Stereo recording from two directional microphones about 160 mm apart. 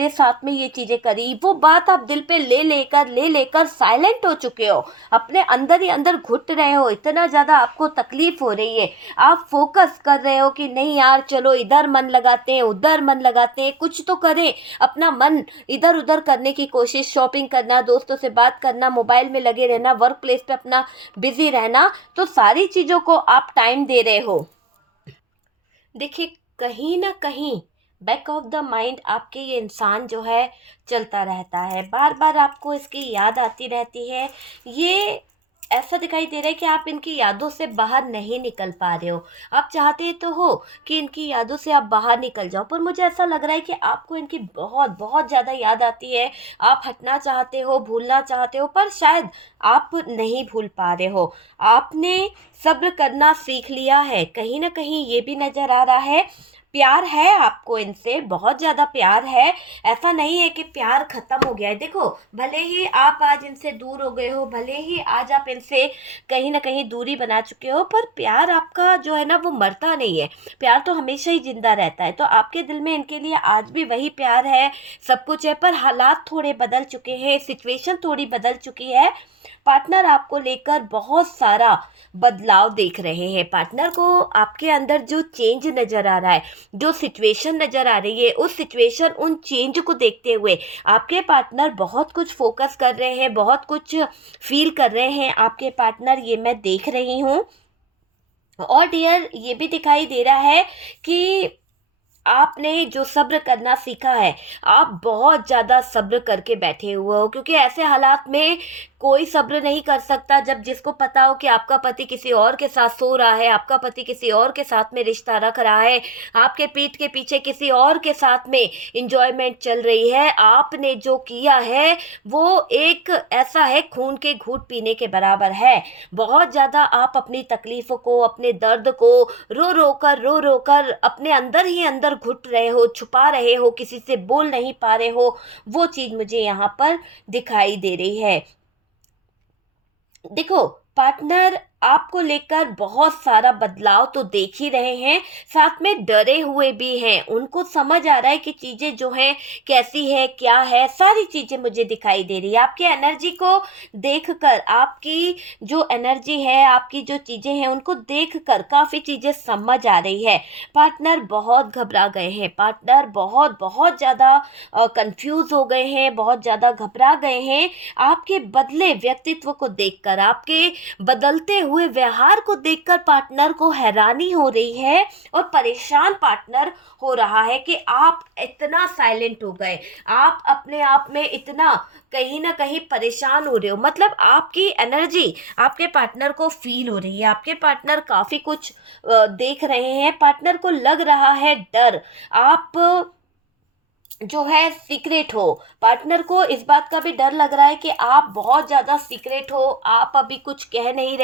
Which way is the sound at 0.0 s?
25° right (ahead or behind).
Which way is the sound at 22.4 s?
25° right (ahead or behind).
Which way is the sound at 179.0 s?
60° right (ahead or behind).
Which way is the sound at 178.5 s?
55° right (ahead or behind).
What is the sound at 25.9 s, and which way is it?
A woman's voice, 45° right (ahead or behind).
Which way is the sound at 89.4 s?
40° right (ahead or behind).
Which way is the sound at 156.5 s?
40° right (ahead or behind).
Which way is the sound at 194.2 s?
35° right (ahead or behind).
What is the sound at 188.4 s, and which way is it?
A woman's voice, 35° right (ahead or behind).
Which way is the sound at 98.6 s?
35° right (ahead or behind).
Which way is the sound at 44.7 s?
35° right (ahead or behind).